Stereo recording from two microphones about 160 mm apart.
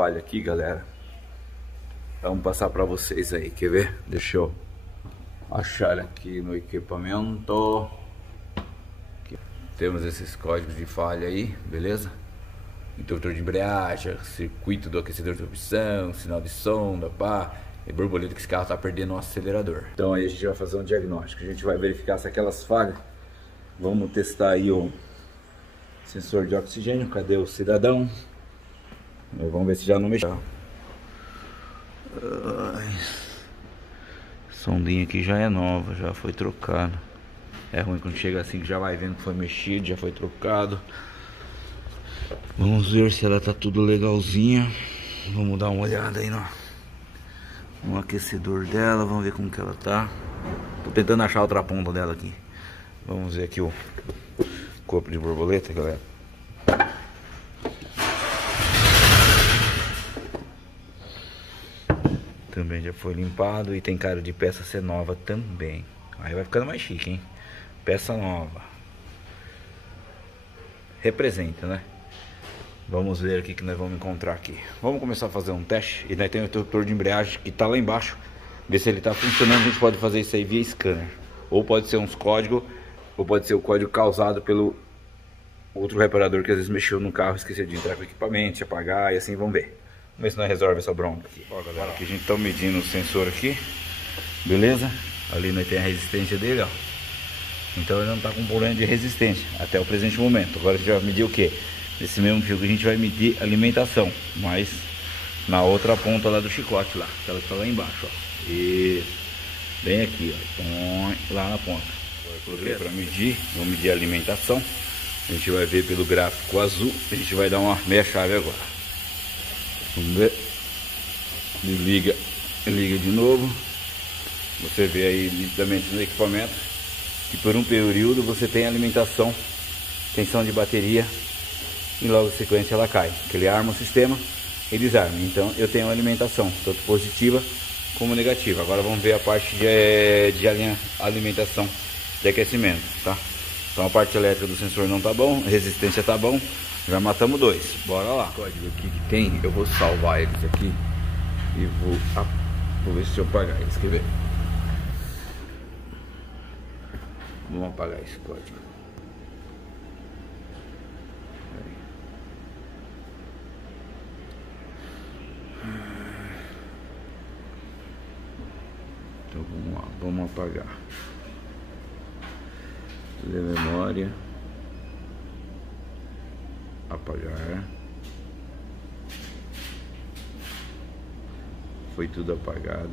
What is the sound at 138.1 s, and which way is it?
Speech, 10° right (ahead or behind).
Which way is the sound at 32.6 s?
25° right (ahead or behind).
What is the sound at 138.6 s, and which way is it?
Speech, centre (ahead or behind).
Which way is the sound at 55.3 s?
20° right (ahead or behind).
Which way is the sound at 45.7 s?
25° right (ahead or behind).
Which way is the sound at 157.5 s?
5° right (ahead or behind).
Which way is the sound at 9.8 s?
Centre (ahead or behind).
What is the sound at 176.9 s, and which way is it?
Speech, centre (ahead or behind).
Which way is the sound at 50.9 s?
10° right (ahead or behind).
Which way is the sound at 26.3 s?
25° right (ahead or behind).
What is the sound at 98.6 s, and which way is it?
Speech, 20° right (ahead or behind).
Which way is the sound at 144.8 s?
Centre (ahead or behind).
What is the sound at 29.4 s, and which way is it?
Speech, 20° right (ahead or behind).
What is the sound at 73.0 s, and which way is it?
Speech, centre (ahead or behind).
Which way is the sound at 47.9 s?
15° right (ahead or behind).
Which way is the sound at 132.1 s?
10° right (ahead or behind).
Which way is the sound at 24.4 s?
35° right (ahead or behind).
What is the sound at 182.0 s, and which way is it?
Speech, centre (ahead or behind).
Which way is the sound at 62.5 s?
5° right (ahead or behind).